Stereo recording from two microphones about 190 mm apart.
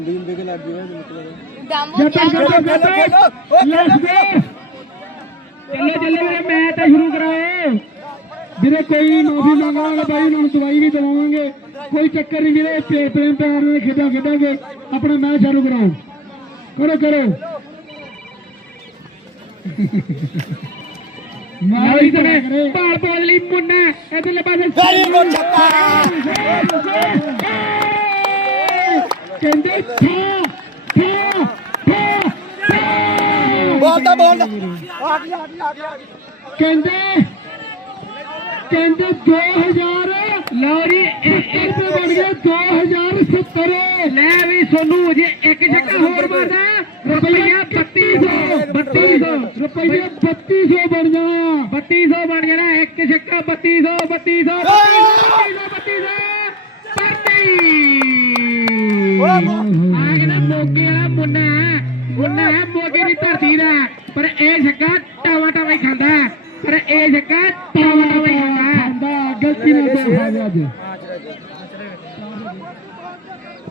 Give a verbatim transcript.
तीन पे लग गया चलो चलो मेरे मैच शुरू कराओ ਵੀਰੇ ਕੋਈ ਮਾਫੀ ਮੰਗਾਂਗੇ ਭਾਈ ਨੂੰ ਦਵਾਈ ਵੀ ਦਵਾਵਾਂਗੇ ਕੋਈ ਚੱਕਰ ਨਹੀਂ ਵੀਰੇ ਪ੍ਰੇਮ ਪਿਆਰ ਨਾਲ ਖੇਡਾਂ ਖੇਡਾਂਗੇ ਆਪਣਾ ਮੈਚ ਸ਼ੁਰੂ ਕਰਾਓ ਕਰੋ ਕਰੋ ਮਾਰੀ ਤੇ ਬਾਲ ਬੋਲ ਲਈ ਮੁੰਨਾ ਇਧਰਲੇ ਪਾਸੇ ਵੈਰੀ ਗੁੱਡ ਛੱਕਾ ਕਹਿੰਦੇ ਥਾ ਥਾ ਥਾ ਬੋਲਦਾ ਬੋਲਦਾ ਆ ਗਿਆ ਆ ਗਿਆ ਆ ਗਿਆ ਕਹਿੰਦੇ ਕਹਿੰਦੇ दो हज़ार ਲਓ ਜੀ ਇੱਕ ਰੁਪਏ ਬਣ ਗਿਆ दो हज़ार सत्तर ਲੈ ਵੀ ਸੋਨੂ ਜੇ ਇੱਕ ਛੱਕਾ ਹੋਰ ਮਾਰਦਾ ਰੁਪਈਆ बत्ती सौ बत्ती सौ ਰੁਪਈਆ बत्ती सौ ਬਣ ਜਾਣਾ बत्ती सौ ਬਣ ਜਾਣਾ ਇੱਕ ਛੱਕਾ बत्ती सौ बत्ती सौ बत्ती सौ ਪਰ ਨਹੀਂ ਆ ਇਹਦਾ ਮੋਗੇ ਵਾਲਾ ਮੁੰਨਾ ਮੁੰਨਾ ਹੈ ਮੋਗੇ ਦੀ ਧਰਤੀ ਦਾ ਪਰ ਇਹ ਛੱਕਾ ਟਾਵਾ ਟਾਵਾ ਹੀ ਖਾਂਦਾ पर ए जगह टावा टावा खांदा गलती ना हो आज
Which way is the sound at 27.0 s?
35° left (ahead or behind).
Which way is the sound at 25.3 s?
45° right (ahead or behind).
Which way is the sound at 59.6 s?
25° left (ahead or behind).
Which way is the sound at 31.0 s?
35° left (ahead or behind).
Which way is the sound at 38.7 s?
25° left (ahead or behind).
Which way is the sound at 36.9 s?
25° left (ahead or behind).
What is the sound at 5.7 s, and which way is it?
A man's voice, 30° left (ahead or behind).